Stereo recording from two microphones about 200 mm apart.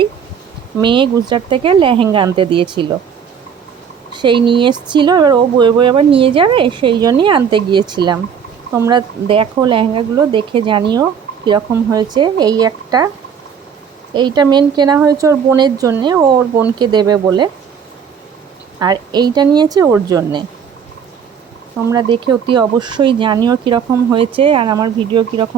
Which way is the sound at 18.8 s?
20° right (ahead or behind).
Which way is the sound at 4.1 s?
25° right (ahead or behind).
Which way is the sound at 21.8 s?
20° right (ahead or behind).